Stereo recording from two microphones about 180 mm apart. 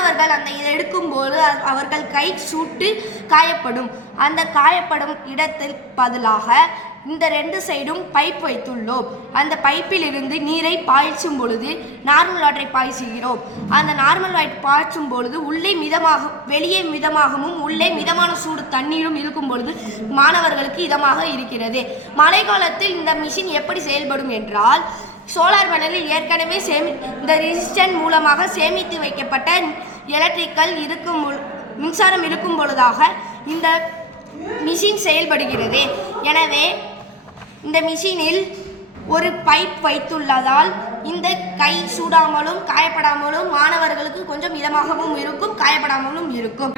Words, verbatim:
அவர்கள் அந்த எடுக்கும்போது அவர்கள் கை சுட்டு காயப்படும். அந்த காயப்படும் இடத்தில் பதிலாக இந்த ரெண்டு சைடும் பைப் வைத்துள்ளோம். அந்த பைப்பில் இருந்து நீரை பாய்ச்சும் பொழுது நார்மல் வாட்டரை பாய்ச்சுகிறோம். அந்த நார்மல் வாட்டர் பாய்ச்சும் பொழுது உள்ளே மிதமாக வெளியே மிதமாகவும் உள்ளே மிதமான சூடு தண்ணீரும் இருக்கும் பொழுது மாணவர்களுக்கு இதமாக இருக்கிறது. மழை காலத்தில் இந்த மிஷின் எப்படி செயல்படும் என்றால், சோலார் பேனலில் ஏற்கனவே சேமி இந்த ரெசிஸ்டன்ஸ் மூலமாக சேமித்து வைக்கப்பட்ட எலக்ட்ரிக்கல் இருக்கும் மின்சாரம் இருக்கும் பொழுதாக இந்த மிஷின் செயல்படுகிறது. எனவே இந்த மிஷினில் ஒரு பைப் வைத்துள்ளதால் இந்த கை சூடாமலும் காயப்படாமலும் மாணவர்களுக்கு கொஞ்சம் இதமாகவும் இருக்கும், காயப்படாமலும் இருக்கும்.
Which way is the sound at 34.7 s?
40° left (ahead or behind).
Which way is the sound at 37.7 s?
45° left (ahead or behind).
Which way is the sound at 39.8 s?
40° left (ahead or behind).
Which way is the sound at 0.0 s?
40° left (ahead or behind).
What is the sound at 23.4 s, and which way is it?
A woman's voice, 40° left (ahead or behind).